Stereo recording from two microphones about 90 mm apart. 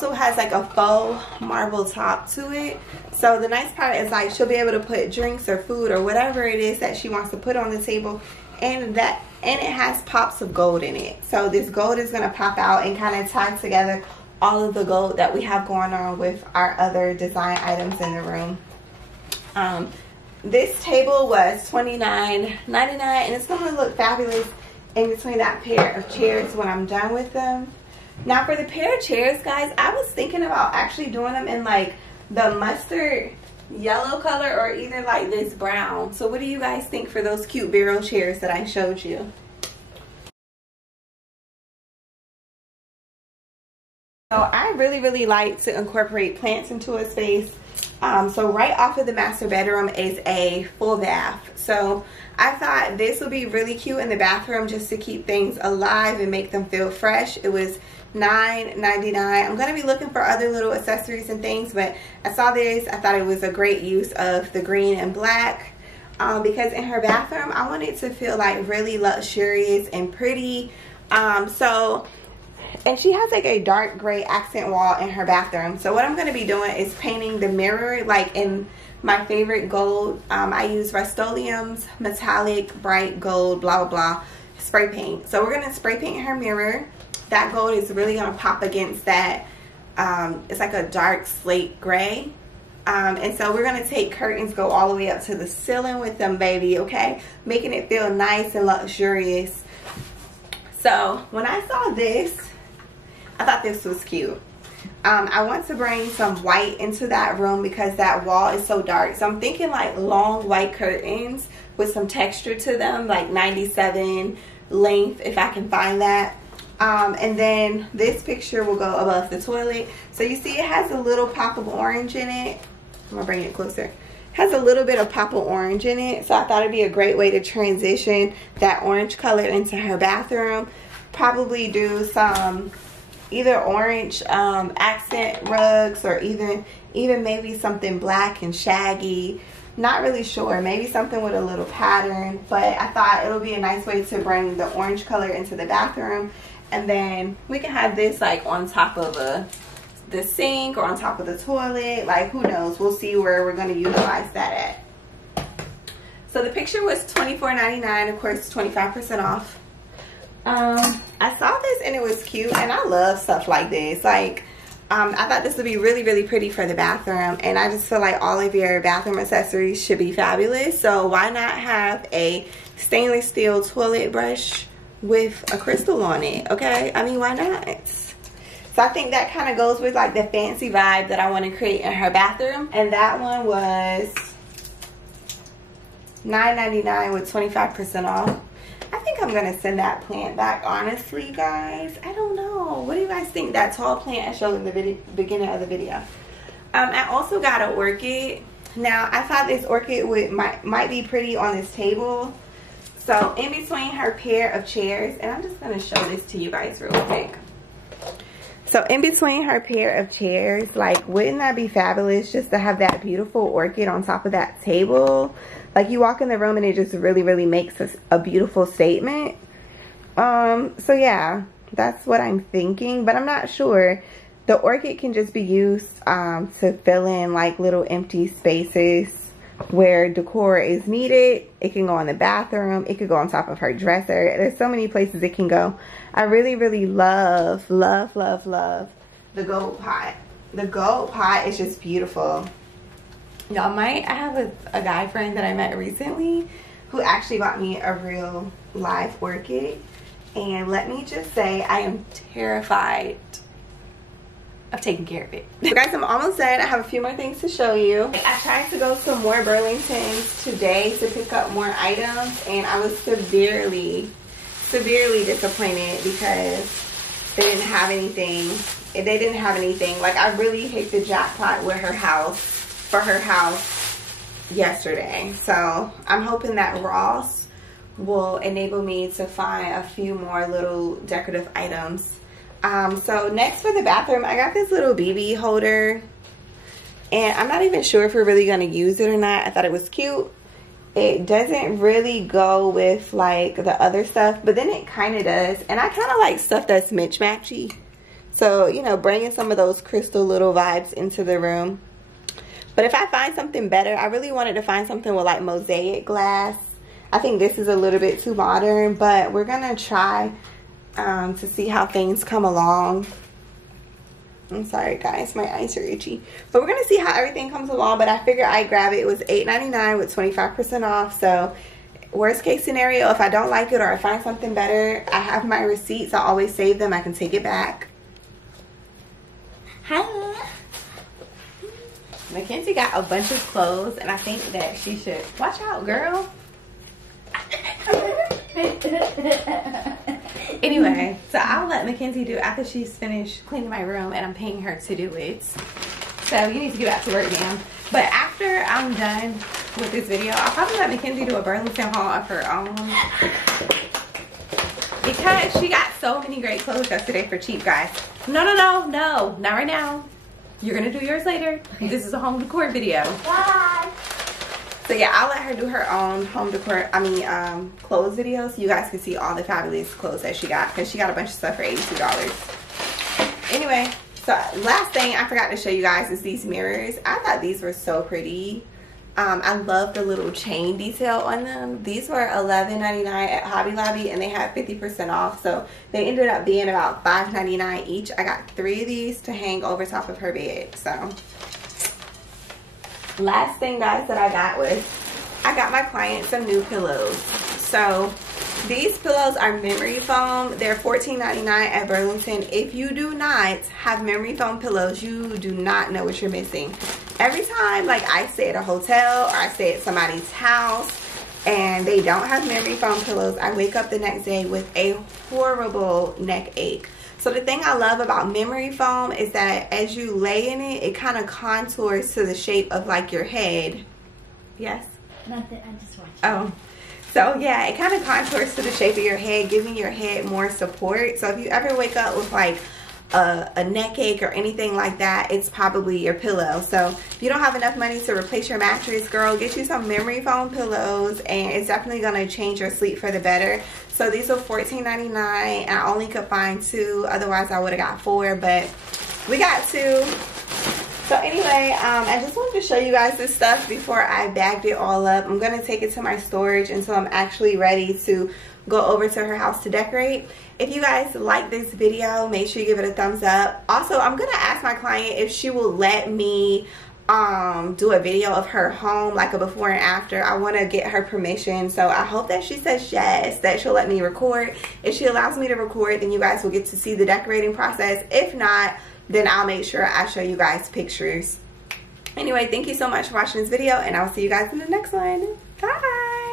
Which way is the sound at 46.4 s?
15° right (ahead or behind).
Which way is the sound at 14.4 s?
10° right (ahead or behind).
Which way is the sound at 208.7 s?
20° right (ahead or behind).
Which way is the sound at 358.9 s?
Centre (ahead or behind).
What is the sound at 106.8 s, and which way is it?
A woman's voice, 10° right (ahead or behind).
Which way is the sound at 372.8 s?
10° right (ahead or behind).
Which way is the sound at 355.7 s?
Centre (ahead or behind).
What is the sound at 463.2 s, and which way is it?
A woman's voice, 10° right (ahead or behind).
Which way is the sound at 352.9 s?
20° right (ahead or behind).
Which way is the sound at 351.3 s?
5° right (ahead or behind).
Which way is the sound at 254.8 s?
5° right (ahead or behind).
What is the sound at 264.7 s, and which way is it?
A woman's voice, 20° right (ahead or behind).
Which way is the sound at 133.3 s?
10° right (ahead or behind).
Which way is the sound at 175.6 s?
15° right (ahead or behind).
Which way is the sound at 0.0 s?
10° right (ahead or behind).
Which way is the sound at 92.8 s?
5° right (ahead or behind).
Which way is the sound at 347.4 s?
15° right (ahead or behind).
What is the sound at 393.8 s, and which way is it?
Speech, 15° right (ahead or behind).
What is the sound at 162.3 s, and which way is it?
A woman's voice, 5° right (ahead or behind).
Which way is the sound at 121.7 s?
10° right (ahead or behind).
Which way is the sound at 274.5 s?
20° right (ahead or behind).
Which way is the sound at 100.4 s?
10° right (ahead or behind).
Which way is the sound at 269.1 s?
15° right (ahead or behind).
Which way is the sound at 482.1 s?
10° right (ahead or behind).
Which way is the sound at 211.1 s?
20° left (ahead or behind).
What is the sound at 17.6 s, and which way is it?
Speech, 20° left (ahead or behind).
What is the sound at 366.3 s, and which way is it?
Speech, 5° right (ahead or behind).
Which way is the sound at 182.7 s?
15° left (ahead or behind).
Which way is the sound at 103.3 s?
5° right (ahead or behind).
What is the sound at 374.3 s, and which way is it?
Speech, centre (ahead or behind).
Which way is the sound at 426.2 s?
10° right (ahead or behind).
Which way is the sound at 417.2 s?
10° right (ahead or behind).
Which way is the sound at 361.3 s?
5° left (ahead or behind).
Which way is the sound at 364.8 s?
Centre (ahead or behind).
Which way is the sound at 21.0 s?
15° right (ahead or behind).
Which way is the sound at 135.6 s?
15° right (ahead or behind).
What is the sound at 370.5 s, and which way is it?
Speech, 5° right (ahead or behind).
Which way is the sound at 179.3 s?
10° right (ahead or behind).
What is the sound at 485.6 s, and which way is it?
Cat, 15° right (ahead or behind).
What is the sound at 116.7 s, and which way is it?
Speech, 5° right (ahead or behind).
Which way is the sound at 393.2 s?
15° right (ahead or behind).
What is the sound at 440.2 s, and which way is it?
A woman's voice, 10° right (ahead or behind).